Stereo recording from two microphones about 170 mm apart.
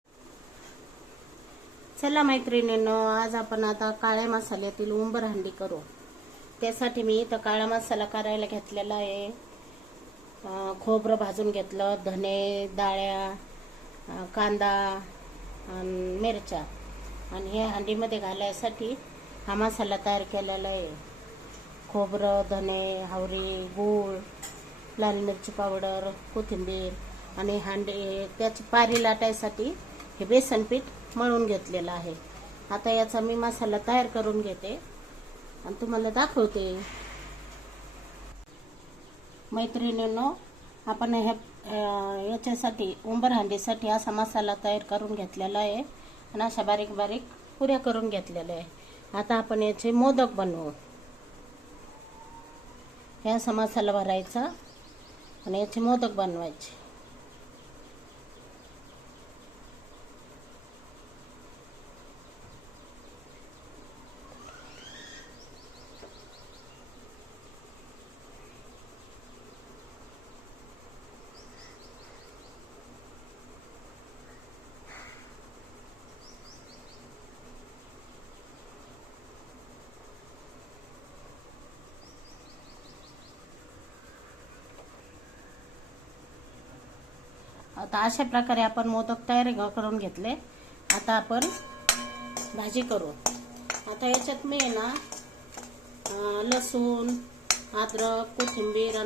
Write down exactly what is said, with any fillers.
चला मैत्रिणींनो, आज आपण आता काळ्या मसाल्यातील उंबरहंडी करू. त्यासाठी मी इथं काळा मसाला करायला घेतलेला आहे. खोबरं भाजून घेतलं, धने, डाळ्या, कांदा, मिरच्या आणि हे हंडीमध्ये घालायसाठी हा मसाला तयार केलेला आहे. खोबरं, धने, हावरी, गूळ, लाल मिरची पावडर, कोथिंबीर आणि हांडी त्याची पारी लाटायसाठी हे बेसन पीठ मळून घेतलेलं आहे. आता याचा मी मसाला तयार करून घेते आणि तुम्हाला दाखवते. मैत्रिणींनो, आपण हे याच्यासाठी उंबरहंडीसाठी असा मसाला तयार करून घेतलेला आहे आणि अशा बारीक बारीक पुऱ्या करून घेतलेल्या आहे. आता आपण याचे मोदक बनवू. हे असा मसाला भरायचा आणि याचे मोदक बनवायचे. आता अशा प्रकारे आपण मोदक तयार करून घेतले. आता आपण भाजी करू. आता याच्यात मी ना लसूण, अद्रक, कोथिंबीर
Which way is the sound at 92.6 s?
35° right (ahead or behind).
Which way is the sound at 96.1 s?
40° right (ahead or behind).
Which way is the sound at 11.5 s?
Centre (ahead or behind).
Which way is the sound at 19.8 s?
10° right (ahead or behind).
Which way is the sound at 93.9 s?
35° right (ahead or behind).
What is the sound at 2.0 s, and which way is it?
A woman's voice, 10° right (ahead or behind).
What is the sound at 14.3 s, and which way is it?
Speech, centre (ahead or behind).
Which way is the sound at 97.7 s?
30° right (ahead or behind).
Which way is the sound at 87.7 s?
10° right (ahead or behind).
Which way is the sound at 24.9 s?
15° right (ahead or behind).